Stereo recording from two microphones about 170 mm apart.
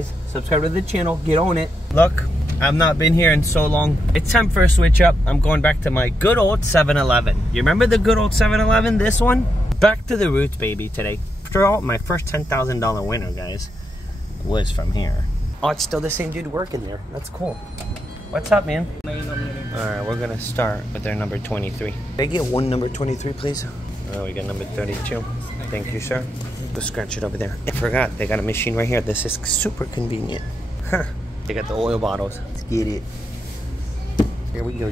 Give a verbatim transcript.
Subscribe to the channel, get on it. Look, I've not been here in so long. It's time for a switch up. I'm going back to my good old seven eleven. You remember the good old seven eleven, this one? Back to the roots, baby, today. After all, my first ten thousand dollar winner, guys, was from here. Oh, it's still the same dude working there. That's cool. What's up, man? Alright, we're gonna start with their number twenty-three. Can I get one number twenty-three, please? Oh, we got number thirty-two. Thank you, sir. Go scratch it over there. I forgot, they got a machine right here. This is super convenient. Huh. They got the oil bottles. Let's get it. Here we go.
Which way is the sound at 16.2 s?
20° right (ahead or behind).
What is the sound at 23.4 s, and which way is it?
Speech, 20° left (ahead or behind).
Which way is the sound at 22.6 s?
35° left (ahead or behind).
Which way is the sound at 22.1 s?
20° left (ahead or behind).